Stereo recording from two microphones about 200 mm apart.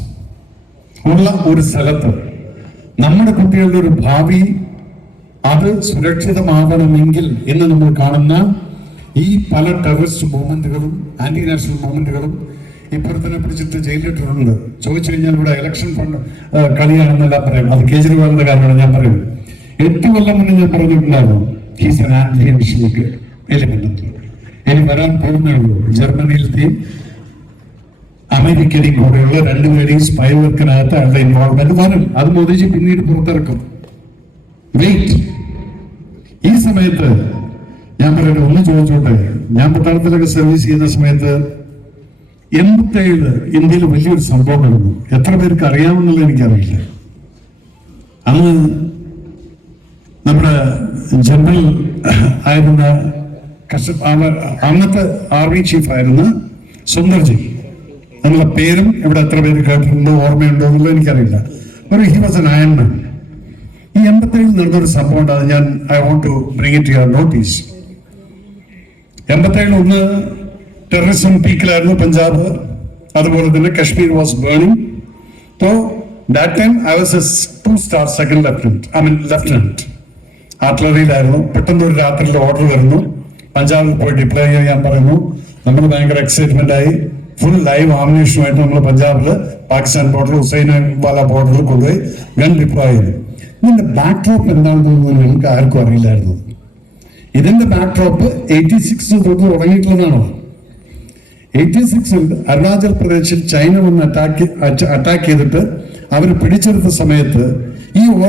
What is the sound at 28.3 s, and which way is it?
A man's voice, 45° right (ahead or behind).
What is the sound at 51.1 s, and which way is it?
A man's voice, 45° right (ahead or behind).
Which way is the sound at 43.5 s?
45° right (ahead or behind).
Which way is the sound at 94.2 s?
60° right (ahead or behind).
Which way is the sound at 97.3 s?
60° right (ahead or behind).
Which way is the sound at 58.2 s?
45° right (ahead or behind).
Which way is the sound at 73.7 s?
70° right (ahead or behind).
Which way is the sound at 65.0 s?
50° right (ahead or behind).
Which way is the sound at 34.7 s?
45° right (ahead or behind).